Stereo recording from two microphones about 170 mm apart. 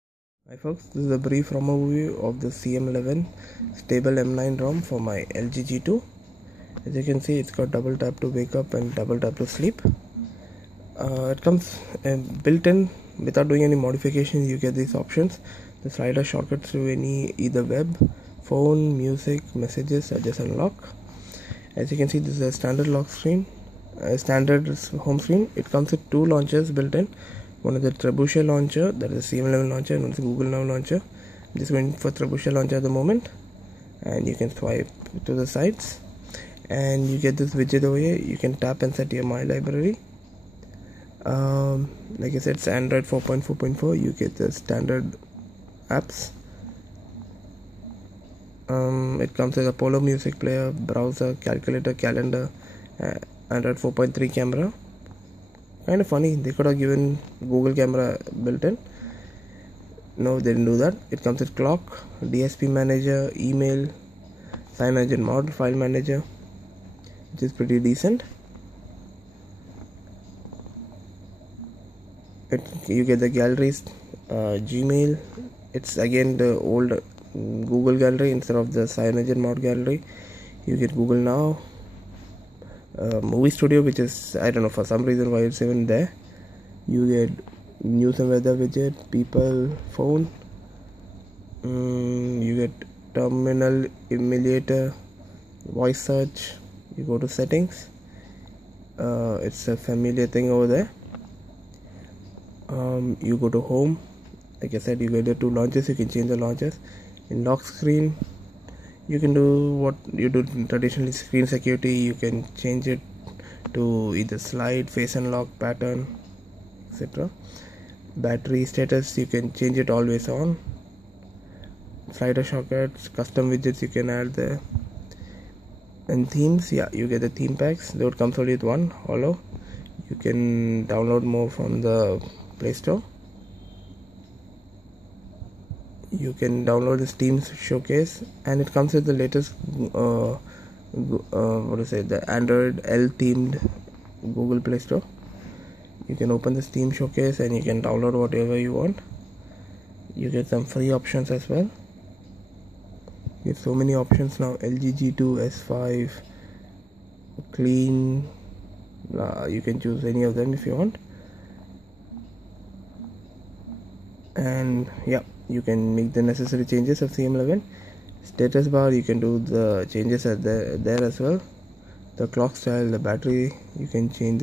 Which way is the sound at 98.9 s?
20° right (ahead or behind).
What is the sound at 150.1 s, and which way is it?
Speech, 10° right (ahead or behind).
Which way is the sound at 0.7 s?
15° right (ahead or behind).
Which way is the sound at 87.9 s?
25° right (ahead or behind).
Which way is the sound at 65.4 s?
15° right (ahead or behind).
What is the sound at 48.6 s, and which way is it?
Speech, 20° right (ahead or behind).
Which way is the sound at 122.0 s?
20° right (ahead or behind).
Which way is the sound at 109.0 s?
15° right (ahead or behind).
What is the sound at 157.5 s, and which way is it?
Speech, 20° right (ahead or behind).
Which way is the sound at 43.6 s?
20° right (ahead or behind).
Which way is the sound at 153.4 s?
20° right (ahead or behind).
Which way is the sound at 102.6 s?
20° right (ahead or behind).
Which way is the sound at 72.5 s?
20° right (ahead or behind).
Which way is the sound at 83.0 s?
15° right (ahead or behind).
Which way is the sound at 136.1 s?
20° right (ahead or behind).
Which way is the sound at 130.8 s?
20° right (ahead or behind).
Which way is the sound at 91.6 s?
20° right (ahead or behind).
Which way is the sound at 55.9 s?
15° right (ahead or behind).